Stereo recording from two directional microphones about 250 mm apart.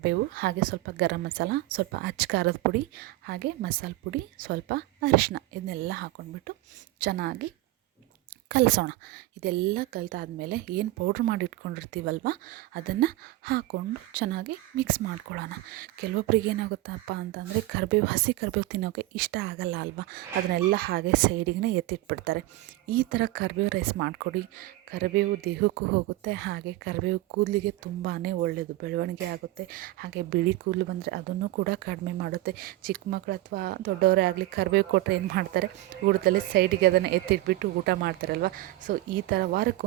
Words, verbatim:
ಬೇವು ಹಾಗೆ ಸ್ವಲ್ಪ ಗರಂ ಮಸಾಲ, ಸ್ವಲ್ಪ ಅಚ್ಚ ಖಾರದ ಪುಡಿ, ಹಾಗೆ ಮಸಾಲೆ ಪುಡಿ, ಸ್ವಲ್ಪ ಅರಿಶಿನ ಇದನ್ನೆಲ್ಲ ಹಾಕ್ಕೊಂಡ್ಬಿಟ್ಟು ಚೆನ್ನಾಗಿ ಕಲಸೋಣ. ಇದೆಲ್ಲ ಕಲಿತಾದ್ಮೇಲೆ ಏನು ಪೌಡ್ರ್ ಮಾಡಿ ಇಟ್ಕೊಂಡಿರ್ತೀವಲ್ವ ಅದನ್ನು ಹಾಕ್ಕೊಂಡು ಚೆನ್ನಾಗಿ ಮಿಕ್ಸ್ ಮಾಡ್ಕೊಳ್ಳೋಣ. ಕೆಲವೊಬ್ರಿಗೆ ಏನಾಗುತ್ತಪ್ಪ ಅಂತಂದರೆ ಕರಿಬೇವು ಹಸಿ ಕರಿಬೇವು ತಿನ್ನೋಕ್ಕೆ ಇಷ್ಟ ಆಗಲ್ಲ ಅಲ್ವಾ, ಅದನ್ನೆಲ್ಲ ಹಾಗೆ ಸೈಡಿಗೆ ಎತ್ತಿಟ್ಬಿಡ್ತಾರೆ. ಈ ಥರ ಕರಿಬೇವು ರೈಸ್ ಮಾಡಿಕೊಡಿ. ಕರಿಬೇವು ದೇಹಕ್ಕೂ ಹೋಗುತ್ತೆ, ಹಾಗೆ ಕರಿಬೇವು ಕೂದಲಿಗೆ ತುಂಬಾ ಒಳ್ಳೆಯದು, ಬೆಳವಣಿಗೆ ಆಗುತ್ತೆ. ಹಾಗೆ ಬಿಳಿ ಕೂದಲು ಬಂದರೆ ಅದನ್ನು ಕೂಡ ಕಡಿಮೆ ಮಾಡುತ್ತೆ. ಚಿಕ್ಕ ಮಕ್ಕಳು ಅಥವಾ ದೊಡ್ಡವರೇ ಆಗಲಿ ಕರಿಬೇವು ಕೊಟ್ಟರೆ ಏನು ಮಾಡ್ತಾರೆ, ಊಟದಲ್ಲಿ ಸೈಡಿಗೆ ಅದನ್ನು ಎತ್ತಿಟ್ಬಿಟ್ಟು ಊಟ ಮಾಡ್ತಾರಲ್ವ. ಸೊ ಈ ಥರ ವಾರಕ್ಕೆ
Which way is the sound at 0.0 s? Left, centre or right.
Right.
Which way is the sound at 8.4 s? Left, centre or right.
Right.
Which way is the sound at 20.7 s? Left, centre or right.
Right.